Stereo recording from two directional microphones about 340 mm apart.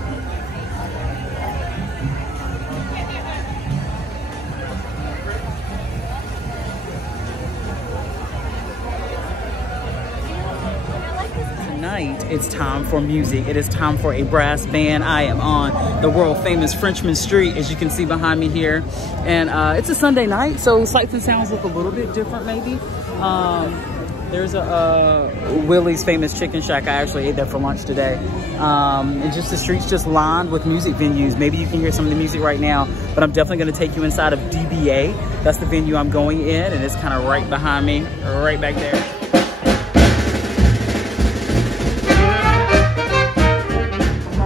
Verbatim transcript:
Tonight, it's time for music. It is time for a brass band. I am on the world famous Frenchmen Street, as you can see behind me here. And uh, it's a Sunday night, so sights and sounds look a little bit different maybe. Um, there's a uh, Willie's Famous Chicken Shack. I actually ate there for lunch today. Um, and just the streets just lined with music venues. Maybe you can hear some of the music right now, but I'm definitely gonna take you inside of D B A. That's the venue I'm going in, and it's kind of right behind me, right back there.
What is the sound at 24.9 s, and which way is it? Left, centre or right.
Speech, right.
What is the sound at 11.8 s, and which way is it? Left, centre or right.
A woman's voice, centre.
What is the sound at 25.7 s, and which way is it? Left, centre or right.
Speech, centre.